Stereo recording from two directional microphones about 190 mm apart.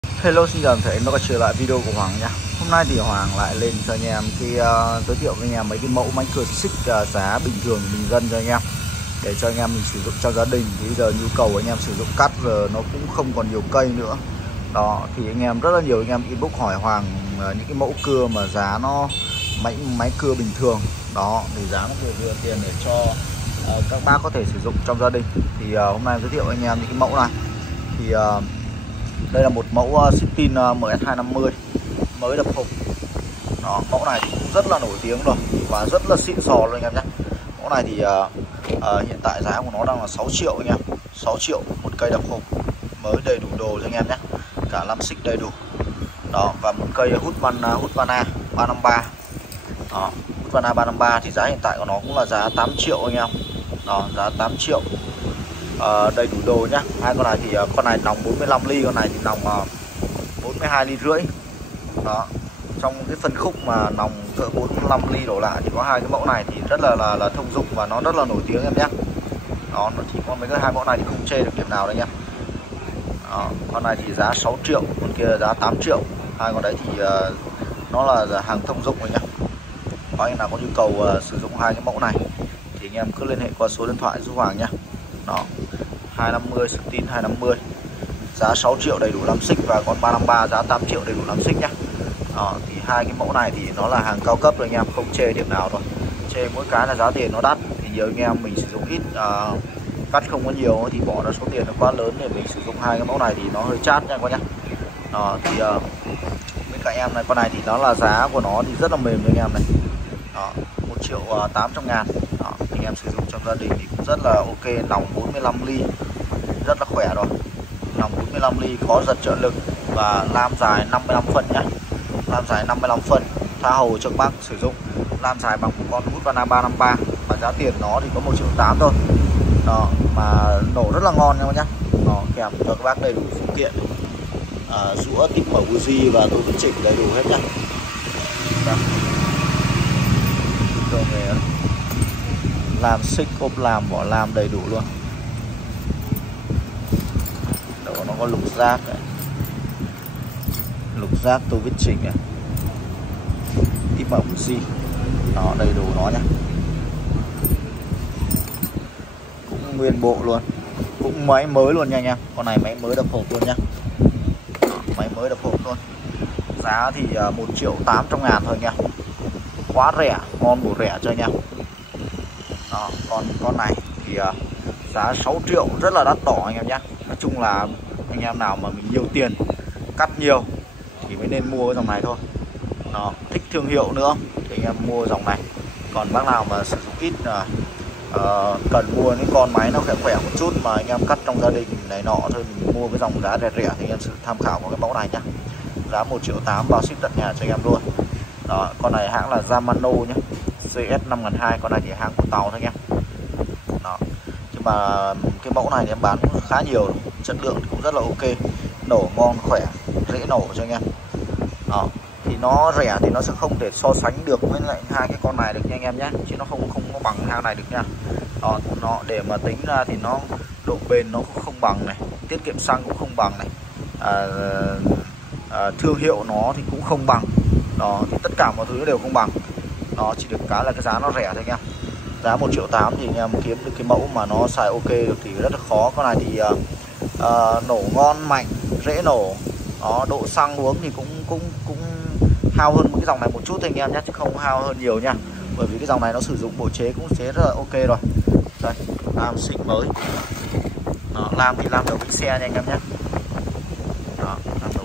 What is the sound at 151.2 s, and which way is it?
Speech, 5° left (ahead or behind).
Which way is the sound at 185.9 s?
5° left (ahead or behind).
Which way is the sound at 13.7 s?
15° left (ahead or behind).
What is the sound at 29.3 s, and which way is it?
Speech, 5° left (ahead or behind).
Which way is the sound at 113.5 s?
5° left (ahead or behind).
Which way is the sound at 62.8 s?
10° left (ahead or behind).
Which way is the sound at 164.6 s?
5° left (ahead or behind).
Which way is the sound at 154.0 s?
5° left (ahead or behind).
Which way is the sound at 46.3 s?
5° left (ahead or behind).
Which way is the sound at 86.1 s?
10° left (ahead or behind).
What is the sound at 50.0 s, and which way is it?
A man's voice, 10° left (ahead or behind).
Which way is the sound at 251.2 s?
20° left (ahead or behind).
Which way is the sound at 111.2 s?
10° left (ahead or behind).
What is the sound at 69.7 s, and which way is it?
Speech, 5° left (ahead or behind).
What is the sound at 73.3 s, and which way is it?
Speech, 10° left (ahead or behind).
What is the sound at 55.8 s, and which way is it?
Speech, 10° left (ahead or behind).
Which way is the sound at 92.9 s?
10° left (ahead or behind).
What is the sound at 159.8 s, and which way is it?
Speech, 15° left (ahead or behind).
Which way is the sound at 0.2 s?
5° left (ahead or behind).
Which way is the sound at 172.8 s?
15° left (ahead or behind).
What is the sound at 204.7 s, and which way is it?
Speech, 5° left (ahead or behind).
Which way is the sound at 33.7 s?
5° left (ahead or behind).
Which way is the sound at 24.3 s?
5° left (ahead or behind).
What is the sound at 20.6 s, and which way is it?
Speech, 15° left (ahead or behind).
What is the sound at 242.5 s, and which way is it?
Speech, 5° left (ahead or behind).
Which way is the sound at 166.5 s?
10° left (ahead or behind).